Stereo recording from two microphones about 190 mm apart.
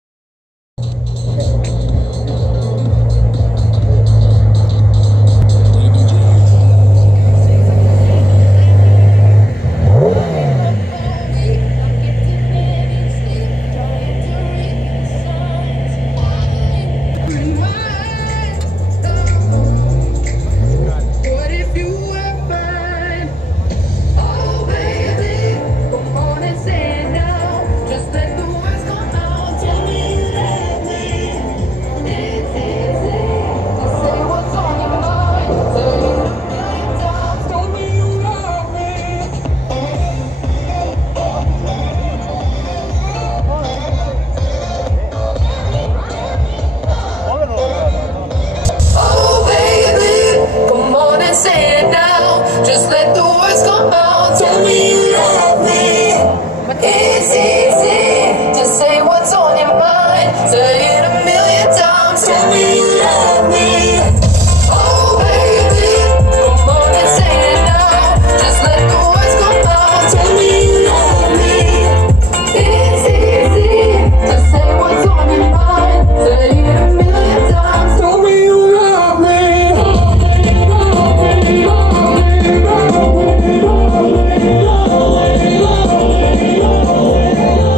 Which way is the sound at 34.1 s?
40° left (ahead or behind).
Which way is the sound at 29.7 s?
45° left (ahead or behind).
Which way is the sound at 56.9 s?
30° right (ahead or behind).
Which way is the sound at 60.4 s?
50° right (ahead or behind).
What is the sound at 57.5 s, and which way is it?
Music, 50° right (ahead or behind).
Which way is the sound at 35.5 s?
35° left (ahead or behind).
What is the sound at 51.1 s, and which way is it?
Music, 55° right (ahead or behind).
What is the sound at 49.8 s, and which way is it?
Synthetic singing, 55° right (ahead or behind).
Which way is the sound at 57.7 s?
30° right (ahead or behind).